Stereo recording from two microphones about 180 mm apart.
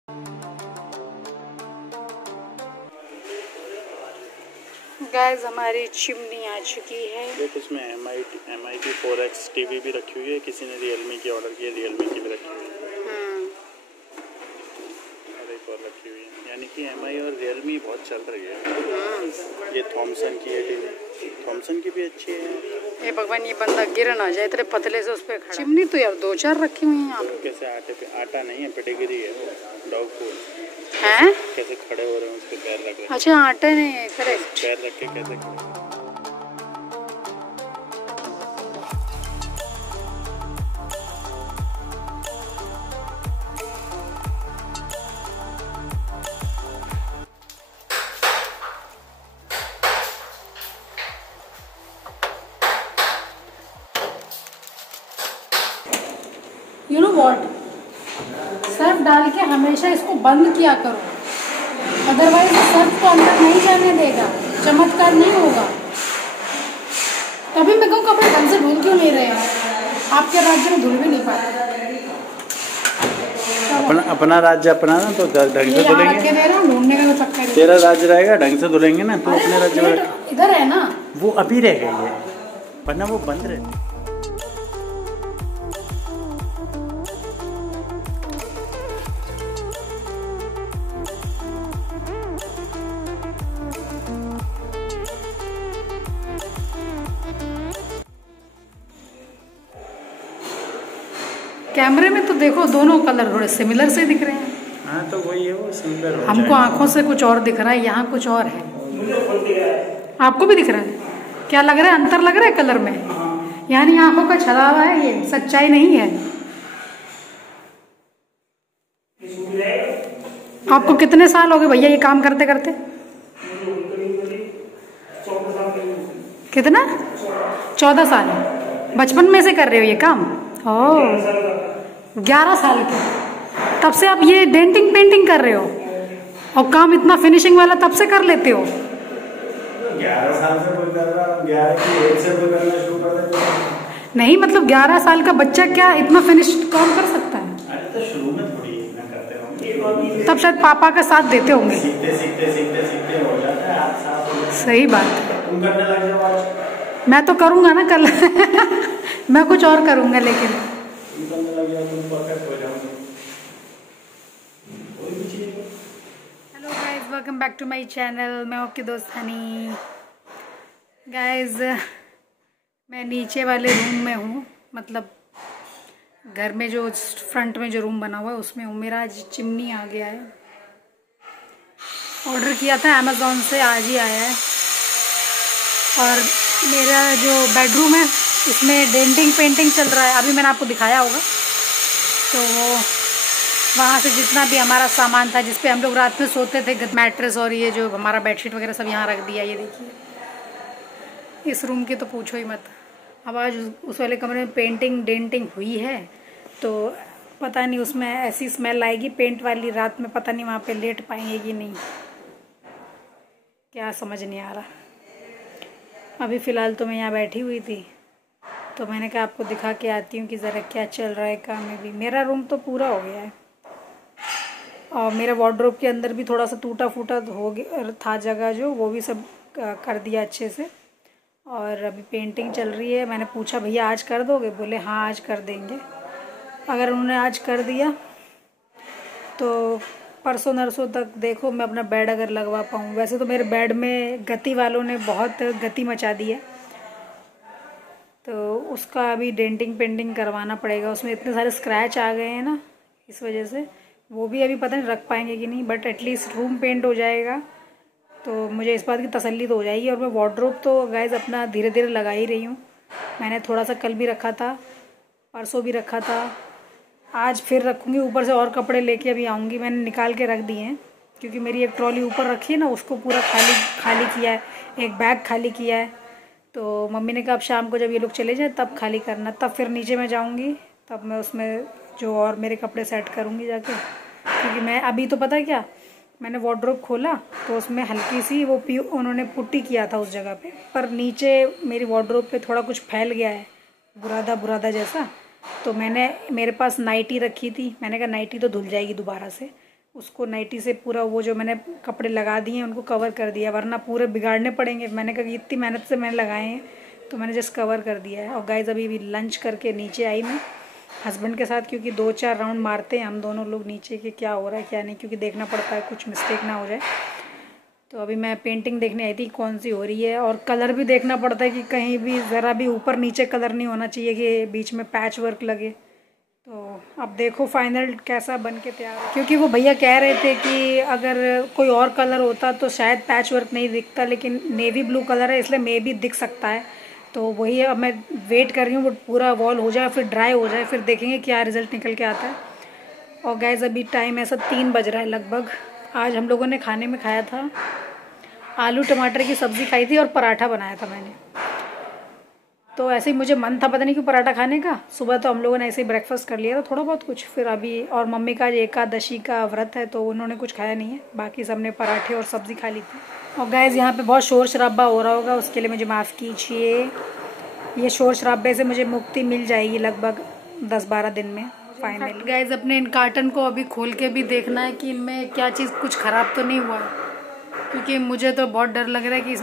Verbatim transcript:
Guys हमारी chimney आ चुकी है। देख इसमें एम आई एम आई की फोर एक्स टीवी भी रखी हुई है, किसी ने रियलमी की ऑर्डर की है, रियलमी की भी रखी हुई है और एक और रखी हुई है, यानी कि एम आई और रियलमी बहुत चल रही है। ये थॉमसन की है टीवी, थॉमसन की भी अच्छी है। ये भगवान ये बंदा गिर ना जाए इतने पतले से उस पर खड़ा। चिमनी तो यार दो चार रखी हुई है यहाँ पे। कैसे आटे पे आटा नहीं है, पेडिग्री है वो डॉग फूड हैं। कैसे खड़े हो रहे हैं, उसके पैर रख रहे हैं। अच्छा आटा नहीं है, करेक्ट। पैर रख के कैसे खड़े। यू नो व्हाट, सर्फ डाल के हमेशा इसको बंद किया करो, अदरवाइज सर्फ को अंदर नहीं जाने देगा, चमत्कार नहीं होगा। तभी मैं कहूँ कपड़े ढंग से धुल क्यों नहीं रहे हो, आपके राज्य में धुल भी नहीं पाते। अपना अपना राज्य अपना ना, तो ढंग से धुलेंगे। दे रहा हूँ ढूंढने का चक्कर। तेरा राज्य रहेगा ढंग से धुलेंगे ना, तो अपने राज्य में इधर है ना, वो अभी रह गई है वरना वो बंद रहती। कैमरे में तो देखो दोनों कलर थोड़े सिमिलर से दिख रहे हैं। हाँ तो वही है, वो सिमिलर हो हमको आंखों से कुछ और दिख रहा है, यहाँ कुछ और है। आपको भी दिख रहा है? क्या लग रहा है, अंतर लग रहा है कलर में? यानी आंखों का छलावा है, ये सच्चाई नहीं है। आपको कितने साल हो गए भैया ये काम करते करते? कितना? चौदह साल। बचपन में से कर रहे हो ये काम? ओह ग्यारह साल के, तब से आप ये डेंटिंग पेंटिंग कर रहे हो और काम इतना फिनिशिंग वाला तब से कर लेते हो? ग्यारह साल से कोई कर रहा है, ग्यारह की एज से कोई करना शुरू कर देता है। नहीं मतलब ग्यारह साल का बच्चा क्या इतना फिनिश काम कर सकता है? अरे तो शुरू में थोड़ी इतना करते होंगे, तब शायद पापा का साथ देते होंगे। सीखते सीखते सीखते सीखते हो जाता है आप साथ। सही बात है। तुम करने लग जाओ। मैं तो करूँगा ना कल मैं कुछ और करूँगा, लेकिन hello guys, welcome back to my channel. मैं आपकी दोस्त हनी। गाइज मैं नीचे वाले रूम में हूँ, मतलब घर में जो फ्रंट में जो रूम बना हुआ है उसमें हूँ। मेरा आज चिमनी आ गया है, ऑर्डर किया था अमेज़ॉन से, आज ही आया है। और मेरा जो बेडरूम है इसमें डेंटिंग पेंटिंग चल रहा है, अभी मैंने आपको दिखाया होगा। तो वो वहाँ से जितना भी हमारा सामान था जिस पे हम लोग रात में सोते थे, मैट्रेस और ये जो हमारा बेडशीट वगैरह सब यहाँ रख दिया। ये देखिए, इस रूम की तो पूछो ही मत। अब आज उस वाले कमरे में पेंटिंग डेंटिंग हुई है तो पता नहीं उसमें ऐसी स्मेल आएगी पेंट वाली, रात में पता नहीं वहाँ पे लेट पाएंगे कि नहीं, क्या समझ नहीं आ रहा। अभी फ़िलहाल तो मैं यहाँ बैठी हुई थी तो मैंने कहा आपको दिखा के आती हूँ कि ज़रा क्या चल रहा है काम में भी। मेरा रूम तो पूरा हो गया है और मेरा वार्डरोब के अंदर भी थोड़ा सा टूटा फूटा हो गया था जगह, जो वो भी सब कर दिया अच्छे से। और अभी पेंटिंग चल रही है। मैंने पूछा भैया आज कर दोगे, बोले हाँ आज कर देंगे। अगर उन्होंने आज कर दिया तो परसों नरसों तक देखो मैं अपना बेड अगर लगवा पाऊँ। वैसे तो मेरे बेड में गति वालों ने बहुत गति मचा दी है तो उसका अभी डेंटिंग पेंटिंग करवाना पड़ेगा। उसमें इतने सारे स्क्रैच आ गए हैं ना, इस वजह से वो भी अभी पता नहीं रख पाएंगे कि नहीं, बट एटलीस्ट रूम पेंट हो जाएगा तो मुझे इस बात की तसल्ली तो हो जाएगी। और मैं वार्डरोब तो गाइस अपना धीरे धीरे लगा ही रही हूँ। मैंने थोड़ा सा कल भी रखा था, परसों भी रखा था, आज फिर रखूँगी। ऊपर से और कपड़े लेके अभी आऊँगी। मैंने निकाल के रख दिए हैं क्योंकि मेरी एक ट्रॉली ऊपर रखी है ना, उसको पूरा खाली खाली किया है, एक बैग खाली किया है। तो मम्मी ने कहा अब शाम को जब ये लोग चले जाए तब खाली करना, तब फिर नीचे मैं जाऊँगी, तब मैं उसमें जो और मेरे कपड़े सेट करूँगी जाके। क्योंकि मैं अभी तो पता है क्या, मैंने वार्डरोब खोला तो उसमें हल्की सी वो पी उन्होंने पुट्टी किया था उस जगह पे, पर नीचे मेरी वार्डरोब पे थोड़ा कुछ फैल गया है बुरादा बुरादा जैसा। तो मैंने मेरे पास नाइटी रखी थी, मैंने कहा नाइटी तो धुल जाएगी दोबारा से, उसको नाइटी से पूरा वो जो मैंने कपड़े लगा दिए उनको कवर कर दिया, वरना पूरे बिगाड़ने पड़ेंगे। मैंने कहा इतनी मेहनत से मैंने लगाए हैं तो मैंने जस्ट कवर कर दिया है। और गाइस अभी भी लंच करके नीचे आई मैं हस्बैंड के साथ, क्योंकि दो चार राउंड मारते हैं हम दोनों लोग नीचे के क्या हो रहा है क्या नहीं, क्योंकि देखना पड़ता है कुछ मिस्टेक ना हो जाए। तो अभी मैं पेंटिंग देखने आई थी कौन सी हो रही है, और कलर भी देखना पड़ता है कि कहीं भी ज़रा भी ऊपर नीचे कलर नहीं होना चाहिए कि बीच में पैच वर्क लगे। तो अब देखो फाइनल कैसा बन के तैयार है। क्योंकि वो भैया कह रहे थे कि अगर कोई और कलर होता तो शायद पैच वर्क नहीं दिखता, लेकिन नेवी ब्लू कलर है इसलिए मे भी दिख सकता है। तो वही अब मैं वेट कर रही हूँ वो पूरा वॉल हो जाए, फिर ड्राई हो जाए, फिर देखेंगे क्या रिज़ल्ट निकल के आता है। और गाइस अभी टाइम ऐसा तीन बज रहा है लगभग। आज हम लोगों ने खाने में खाया था आलू टमाटर की सब्ज़ी खाई थी और पराठा बनाया था मैंने। तो ऐसे ही मुझे मन था पता नहीं क्यों पराठा खाने का। सुबह तो हम लोगों ने ऐसे ही ब्रेकफास्ट कर लिया था थोड़ा बहुत कुछ, फिर अभी और मम्मी का एकादशी का व्रत है तो उन्होंने कुछ खाया नहीं है, बाकी सब ने पराठे और सब्ज़ी खा ली थी। और गाइस यहाँ पे बहुत शोर शराबा हो रहा होगा, उसके लिए मुझे माफ़ कीजिए। ये शोर शराबे से मुझे मुक्ति मिल जाएगी लगभग दस बारह दिन में फाइनली। गाइस अपने इन कार्टन को अभी खोल के भी देखना है कि इनमें क्या चीज़ कुछ ख़राब तो नहीं हुआ है, क्योंकि मुझे तो बहुत डर लग रहा है कि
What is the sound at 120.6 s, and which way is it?
A woman's voice, 5° right (ahead or behind).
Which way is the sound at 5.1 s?
10° right (ahead or behind).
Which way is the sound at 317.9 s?
10° right (ahead or behind).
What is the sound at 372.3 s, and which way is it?
A woman's voice, 20° right (ahead or behind).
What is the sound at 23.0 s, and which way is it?
A woman's voice, 10° right (ahead or behind).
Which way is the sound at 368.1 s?
10° right (ahead or behind).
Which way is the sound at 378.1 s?
10° right (ahead or behind).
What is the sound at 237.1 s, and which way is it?
Speech, 5° right (ahead or behind).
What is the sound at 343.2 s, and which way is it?
Speech, 10° right (ahead or behind).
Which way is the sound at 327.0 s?
10° right (ahead or behind).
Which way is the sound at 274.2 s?
10° right (ahead or behind).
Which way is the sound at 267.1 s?
5° right (ahead or behind).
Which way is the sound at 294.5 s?
10° right (ahead or behind).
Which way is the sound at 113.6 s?
15° right (ahead or behind).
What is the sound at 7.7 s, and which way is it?
Speech, 45° right (ahead or behind).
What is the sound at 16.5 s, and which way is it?
Speech, 60° right (ahead or behind).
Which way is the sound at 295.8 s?
5° right (ahead or behind).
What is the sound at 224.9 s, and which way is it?
Speech, 5° right (ahead or behind).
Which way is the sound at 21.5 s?
65° right (ahead or behind).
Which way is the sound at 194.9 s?
Centre (ahead or behind).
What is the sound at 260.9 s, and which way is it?
Speech, 5° right (ahead or behind).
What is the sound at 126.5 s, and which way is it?
A woman's voice, 10° right (ahead or behind).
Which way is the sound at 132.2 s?
15° right (ahead or behind).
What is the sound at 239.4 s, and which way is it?
A woman's voice, centre (ahead or behind).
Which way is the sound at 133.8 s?
10° right (ahead or behind).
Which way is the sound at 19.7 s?
65° right (ahead or behind).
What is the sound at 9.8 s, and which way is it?
Speech, 45° right (ahead or behind).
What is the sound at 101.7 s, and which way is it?
A woman's voice, centre (ahead or behind).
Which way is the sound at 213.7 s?
5° right (ahead or behind).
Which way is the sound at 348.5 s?
5° right (ahead or behind).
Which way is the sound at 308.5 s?
5° right (ahead or behind).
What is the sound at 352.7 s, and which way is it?
Speech, 10° right (ahead or behind).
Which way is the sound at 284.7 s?
10° right (ahead or behind).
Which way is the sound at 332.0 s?
5° right (ahead or behind).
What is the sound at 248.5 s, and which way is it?
A woman's voice, 5° right (ahead or behind).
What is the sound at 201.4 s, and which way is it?
Speech, 15° right (ahead or behind).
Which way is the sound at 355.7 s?
5° right (ahead or behind).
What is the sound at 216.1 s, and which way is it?
Speech, 5° right (ahead or behind).